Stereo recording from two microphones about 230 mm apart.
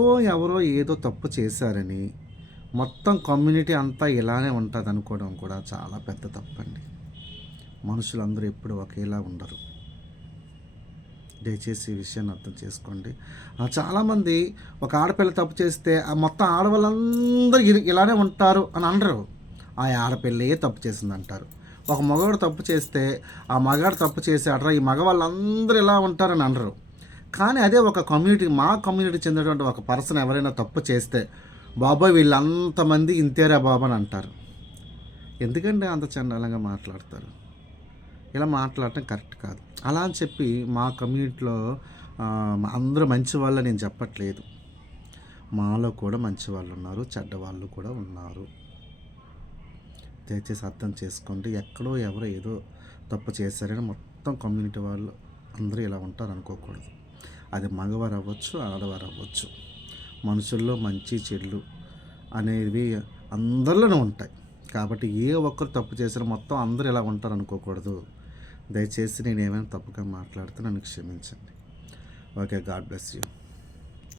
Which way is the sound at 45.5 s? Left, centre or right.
Centre.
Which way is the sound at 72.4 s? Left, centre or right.
Centre.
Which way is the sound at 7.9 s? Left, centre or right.
Centre.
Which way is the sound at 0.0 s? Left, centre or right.
Centre.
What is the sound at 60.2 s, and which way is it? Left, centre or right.
Speech, centre.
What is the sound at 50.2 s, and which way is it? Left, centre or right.
A man's voice, centre.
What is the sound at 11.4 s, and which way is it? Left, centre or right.
Speech, centre.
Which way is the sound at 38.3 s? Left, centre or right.
Centre.